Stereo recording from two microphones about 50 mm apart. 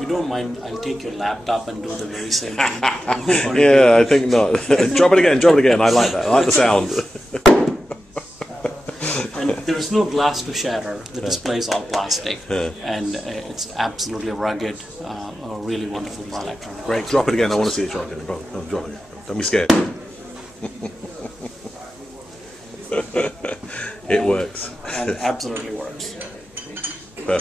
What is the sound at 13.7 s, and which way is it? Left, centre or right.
A man's voice, centre.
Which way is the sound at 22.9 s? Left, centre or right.
Left.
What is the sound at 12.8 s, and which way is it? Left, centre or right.
Speech, centre.